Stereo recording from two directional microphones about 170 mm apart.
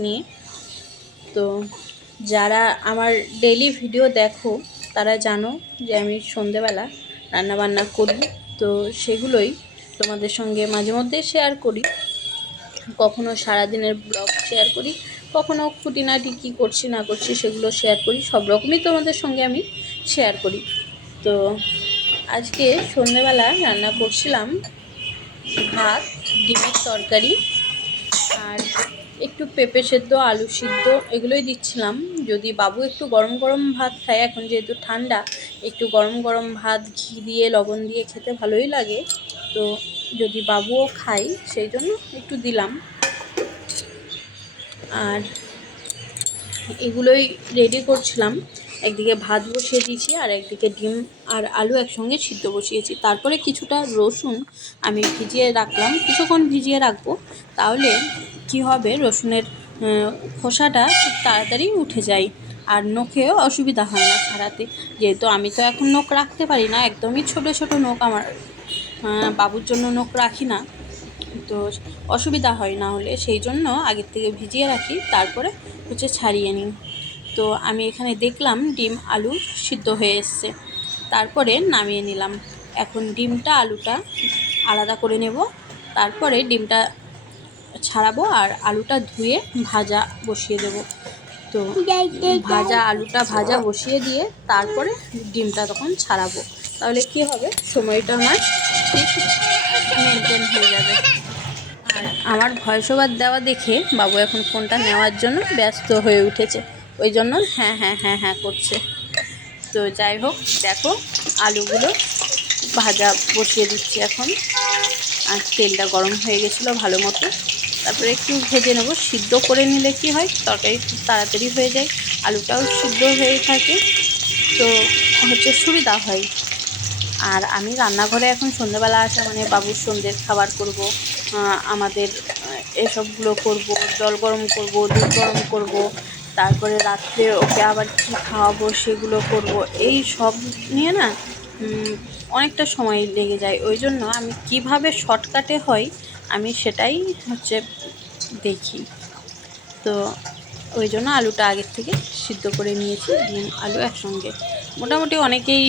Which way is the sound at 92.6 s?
25° left (ahead or behind).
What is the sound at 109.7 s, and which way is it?
Speech, 10° left (ahead or behind).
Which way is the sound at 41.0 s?
20° left (ahead or behind).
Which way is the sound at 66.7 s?
35° left (ahead or behind).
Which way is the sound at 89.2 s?
25° left (ahead or behind).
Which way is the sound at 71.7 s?
30° left (ahead or behind).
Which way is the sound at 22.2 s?
25° left (ahead or behind).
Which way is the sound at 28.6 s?
55° right (ahead or behind).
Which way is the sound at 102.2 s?
15° left (ahead or behind).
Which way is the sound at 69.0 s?
30° left (ahead or behind).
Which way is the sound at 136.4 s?
10° left (ahead or behind).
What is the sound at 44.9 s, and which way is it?
Speech, 30° left (ahead or behind).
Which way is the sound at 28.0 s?
70° right (ahead or behind).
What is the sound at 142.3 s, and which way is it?
A woman's voice, 10° left (ahead or behind).